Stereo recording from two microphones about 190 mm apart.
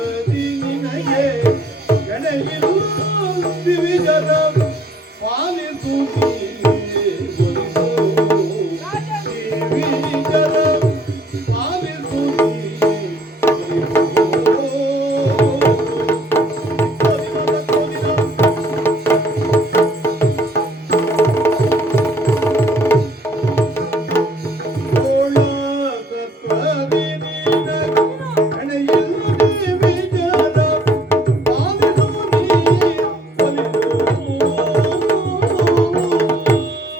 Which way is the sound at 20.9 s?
15° left (ahead or behind).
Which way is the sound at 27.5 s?
15° left (ahead or behind).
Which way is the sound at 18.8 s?
10° left (ahead or behind).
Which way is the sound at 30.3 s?
15° left (ahead or behind).